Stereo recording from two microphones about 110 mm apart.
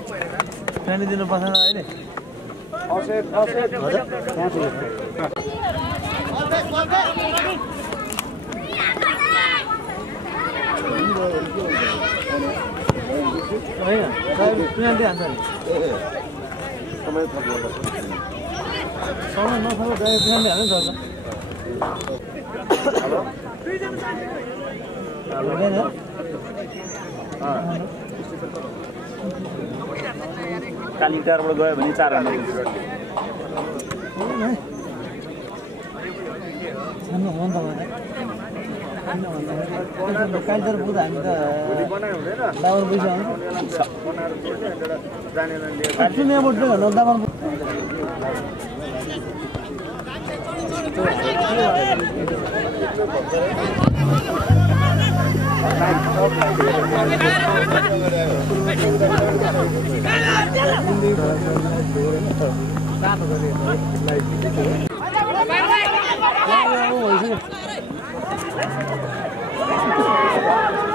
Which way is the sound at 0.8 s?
40° right (ahead or behind).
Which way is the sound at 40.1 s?
35° right (ahead or behind).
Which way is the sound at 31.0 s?
35° right (ahead or behind).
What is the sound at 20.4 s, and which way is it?
Speech, 45° right (ahead or behind).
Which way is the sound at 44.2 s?
30° right (ahead or behind).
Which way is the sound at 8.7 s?
40° left (ahead or behind).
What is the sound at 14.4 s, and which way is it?
Speech, 45° right (ahead or behind).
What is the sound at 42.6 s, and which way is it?
Speech, 50° right (ahead or behind).